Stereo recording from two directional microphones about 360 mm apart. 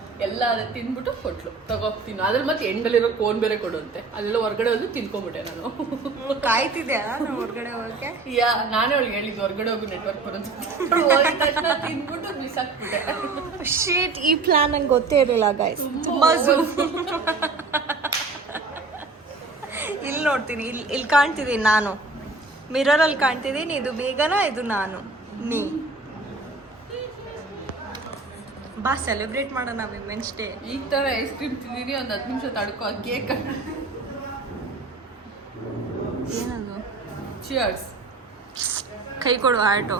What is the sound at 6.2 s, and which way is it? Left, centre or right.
A woman's voice, centre.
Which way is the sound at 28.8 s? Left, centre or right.
Centre.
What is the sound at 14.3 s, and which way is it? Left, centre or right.
A woman's voice, right.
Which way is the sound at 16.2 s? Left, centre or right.
Centre.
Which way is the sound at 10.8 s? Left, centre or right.
Centre.